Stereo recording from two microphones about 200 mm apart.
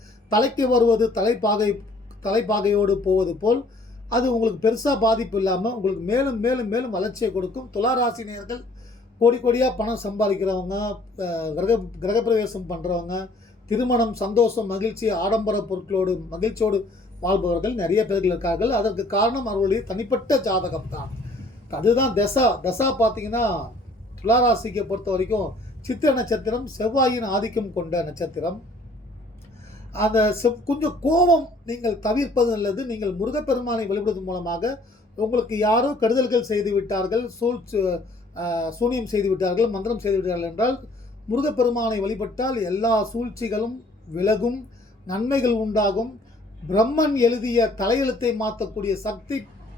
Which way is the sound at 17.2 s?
15° left (ahead or behind).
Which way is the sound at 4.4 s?
15° left (ahead or behind).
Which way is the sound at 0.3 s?
15° left (ahead or behind).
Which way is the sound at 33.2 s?
15° left (ahead or behind).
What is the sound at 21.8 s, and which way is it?
A child's voice, 15° left (ahead or behind).